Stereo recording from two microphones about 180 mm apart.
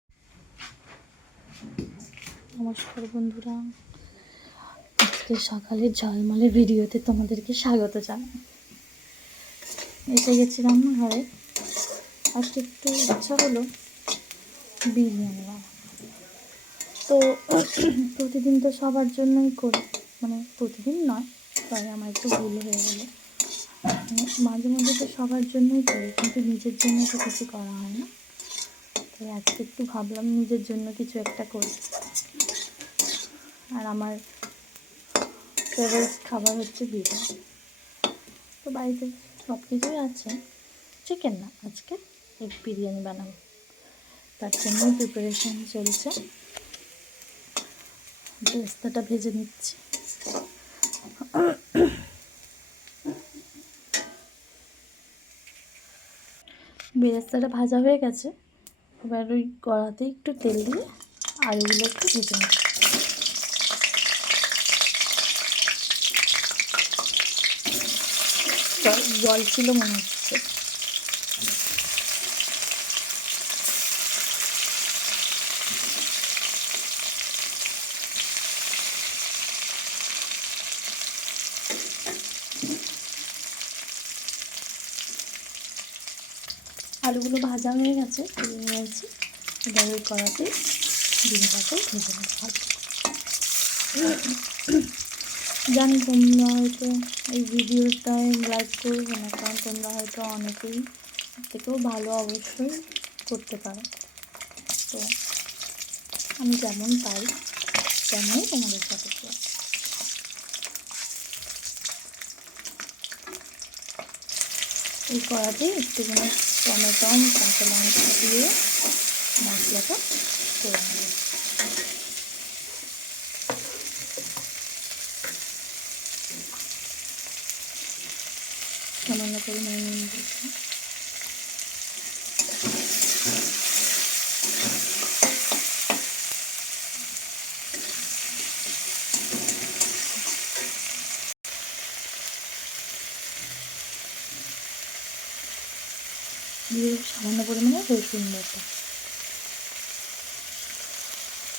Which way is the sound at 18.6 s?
25° right (ahead or behind).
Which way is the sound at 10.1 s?
15° right (ahead or behind).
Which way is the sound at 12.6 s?
Centre (ahead or behind).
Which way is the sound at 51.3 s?
15° right (ahead or behind).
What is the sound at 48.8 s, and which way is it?
Stir, centre (ahead or behind).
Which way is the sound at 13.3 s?
15° right (ahead or behind).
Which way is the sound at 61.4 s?
5° right (ahead or behind).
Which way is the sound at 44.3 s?
5° right (ahead or behind).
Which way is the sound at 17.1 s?
30° right (ahead or behind).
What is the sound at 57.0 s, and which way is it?
A woman's voice, 15° left (ahead or behind).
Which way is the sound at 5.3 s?
25° right (ahead or behind).